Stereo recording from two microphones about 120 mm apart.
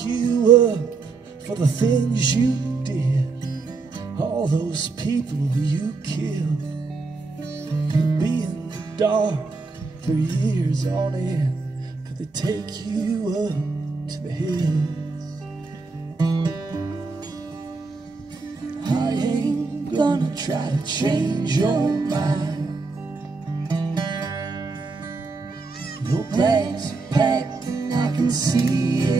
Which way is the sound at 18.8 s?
35° right (ahead or behind).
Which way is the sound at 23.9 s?
35° right (ahead or behind).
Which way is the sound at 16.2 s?
35° right (ahead or behind).